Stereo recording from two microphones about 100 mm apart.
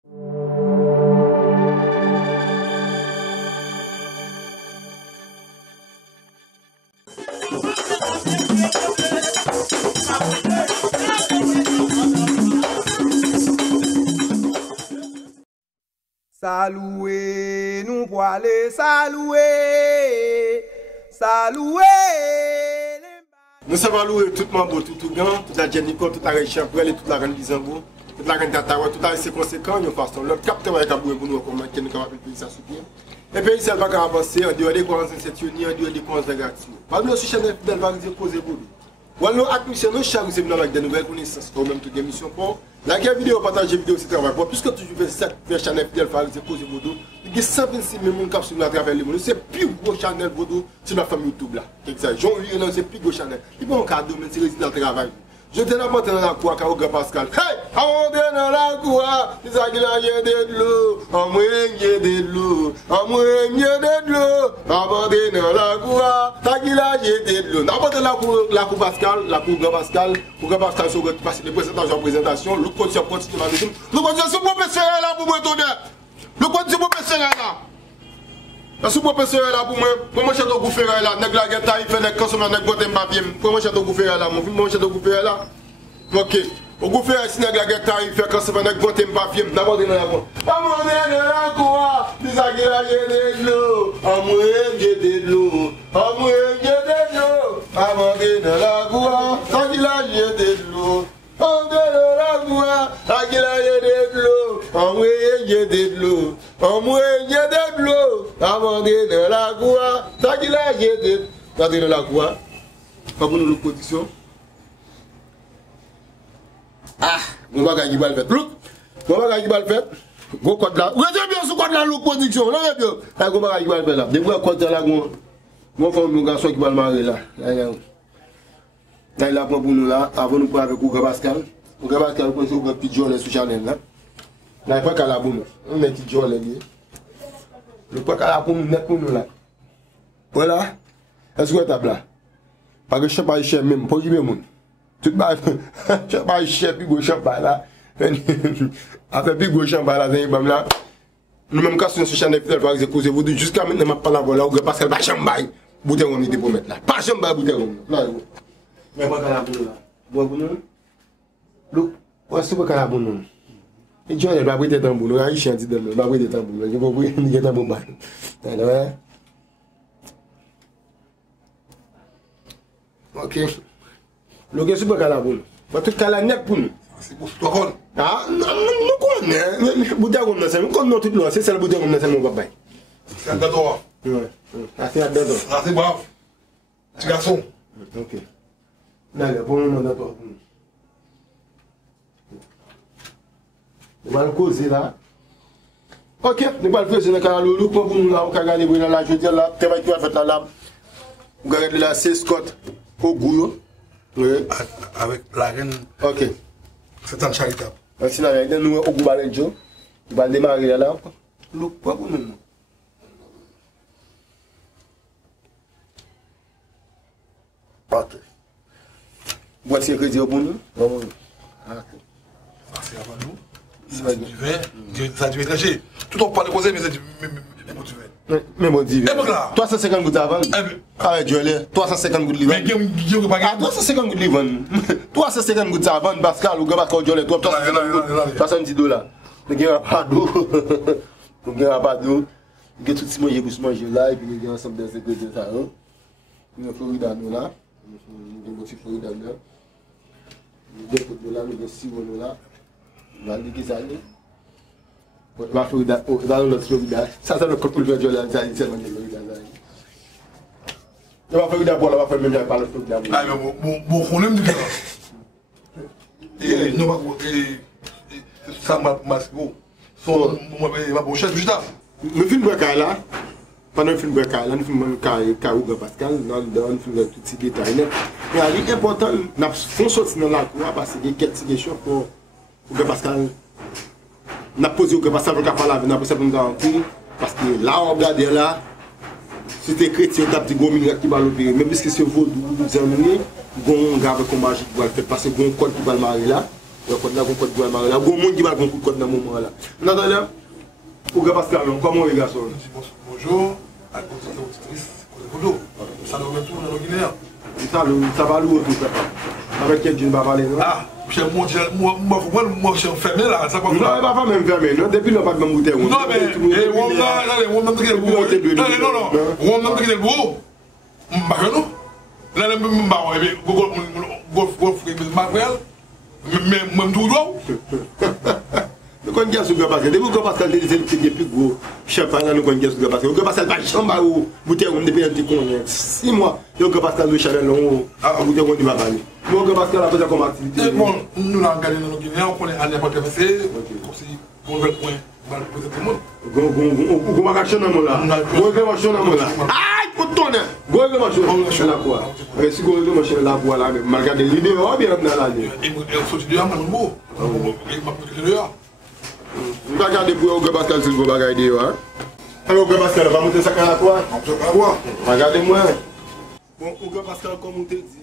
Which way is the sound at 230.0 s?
5° right (ahead or behind).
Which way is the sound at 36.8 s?
5° left (ahead or behind).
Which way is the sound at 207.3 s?
10° right (ahead or behind).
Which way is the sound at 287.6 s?
10° right (ahead or behind).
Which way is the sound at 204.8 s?
Centre (ahead or behind).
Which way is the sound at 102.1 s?
10° left (ahead or behind).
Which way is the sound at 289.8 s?
10° right (ahead or behind).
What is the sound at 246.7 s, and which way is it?
A man's voice, 15° right (ahead or behind).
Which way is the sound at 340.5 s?
15° left (ahead or behind).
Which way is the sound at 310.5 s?
15° left (ahead or behind).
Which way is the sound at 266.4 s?
15° left (ahead or behind).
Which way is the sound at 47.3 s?
Centre (ahead or behind).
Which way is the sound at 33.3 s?
Centre (ahead or behind).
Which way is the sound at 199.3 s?
20° right (ahead or behind).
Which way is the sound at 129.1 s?
25° right (ahead or behind).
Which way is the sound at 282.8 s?
10° right (ahead or behind).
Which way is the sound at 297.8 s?
Centre (ahead or behind).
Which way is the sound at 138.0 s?
5° right (ahead or behind).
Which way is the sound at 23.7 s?
Centre (ahead or behind).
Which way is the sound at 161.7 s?
15° right (ahead or behind).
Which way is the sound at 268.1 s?
15° left (ahead or behind).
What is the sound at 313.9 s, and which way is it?
A man's voice, 10° right (ahead or behind).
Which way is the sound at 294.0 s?
5° right (ahead or behind).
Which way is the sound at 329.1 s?
10° right (ahead or behind).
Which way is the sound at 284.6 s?
5° right (ahead or behind).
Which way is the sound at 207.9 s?
30° right (ahead or behind).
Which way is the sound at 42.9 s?
Centre (ahead or behind).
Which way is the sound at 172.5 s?
15° right (ahead or behind).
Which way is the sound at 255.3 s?
5° right (ahead or behind).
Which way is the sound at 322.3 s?
15° left (ahead or behind).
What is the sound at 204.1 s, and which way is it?
Music, 35° right (ahead or behind).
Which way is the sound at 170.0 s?
25° right (ahead or behind).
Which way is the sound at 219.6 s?
35° right (ahead or behind).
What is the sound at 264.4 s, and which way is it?
Speech, 5° right (ahead or behind).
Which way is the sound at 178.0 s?
35° right (ahead or behind).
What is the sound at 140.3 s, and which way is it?
A man's voice, 30° left (ahead or behind).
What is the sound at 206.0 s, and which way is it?
Speech, 45° right (ahead or behind).